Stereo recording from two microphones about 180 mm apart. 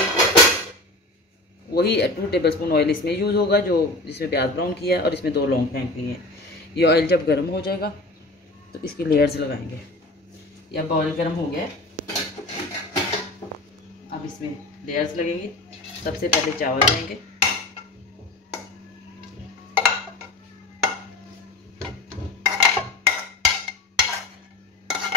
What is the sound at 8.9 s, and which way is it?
Speech, 55° left (ahead or behind).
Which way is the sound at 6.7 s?
70° left (ahead or behind).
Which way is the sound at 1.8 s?
65° left (ahead or behind).